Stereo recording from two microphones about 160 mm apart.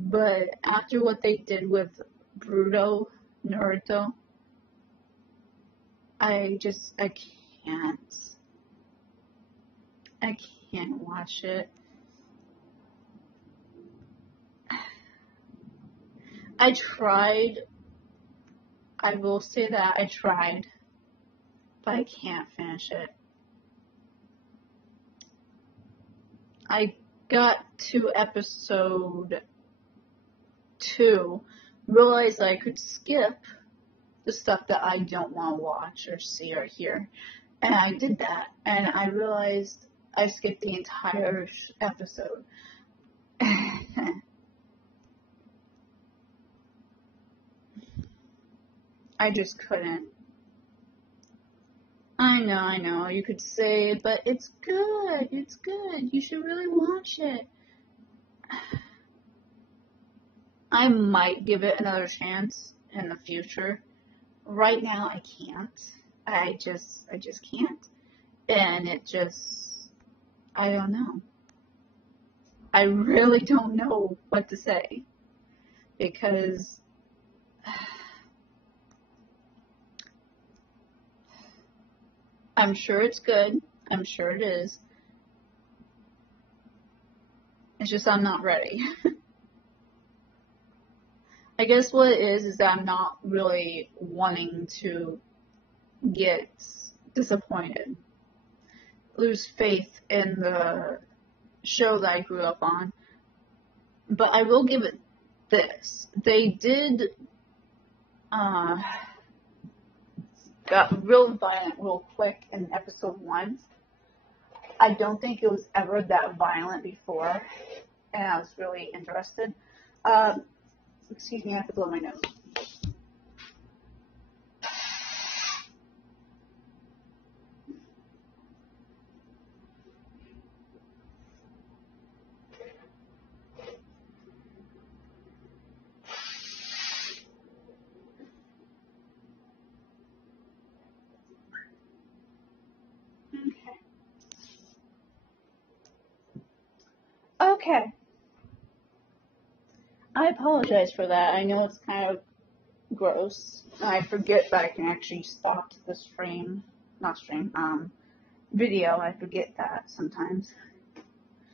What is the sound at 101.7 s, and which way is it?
A woman's voice, 25° right (ahead or behind).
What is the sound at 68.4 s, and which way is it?
A woman's voice, 30° right (ahead or behind).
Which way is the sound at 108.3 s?
25° right (ahead or behind).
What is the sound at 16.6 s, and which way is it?
Speech, 20° right (ahead or behind).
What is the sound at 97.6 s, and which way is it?
A woman's voice, 30° right (ahead or behind).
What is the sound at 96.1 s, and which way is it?
A woman's voice, 30° right (ahead or behind).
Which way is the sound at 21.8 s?
35° right (ahead or behind).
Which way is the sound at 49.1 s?
20° right (ahead or behind).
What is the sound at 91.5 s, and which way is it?
A woman's voice, 30° right (ahead or behind).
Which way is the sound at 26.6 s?
35° right (ahead or behind).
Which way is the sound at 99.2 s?
30° right (ahead or behind).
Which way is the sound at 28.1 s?
35° right (ahead or behind).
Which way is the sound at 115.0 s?
20° left (ahead or behind).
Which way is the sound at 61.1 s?
30° right (ahead or behind).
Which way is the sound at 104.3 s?
25° right (ahead or behind).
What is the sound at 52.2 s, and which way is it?
A woman's voice, 25° right (ahead or behind).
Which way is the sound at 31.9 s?
20° right (ahead or behind).